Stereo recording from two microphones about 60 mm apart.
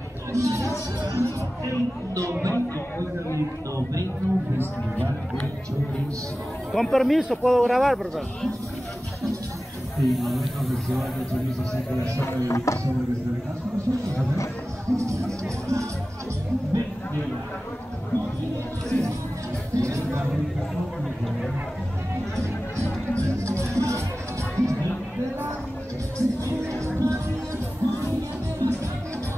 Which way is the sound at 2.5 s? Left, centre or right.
Left.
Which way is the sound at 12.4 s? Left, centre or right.
Left.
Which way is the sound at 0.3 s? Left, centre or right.
Right.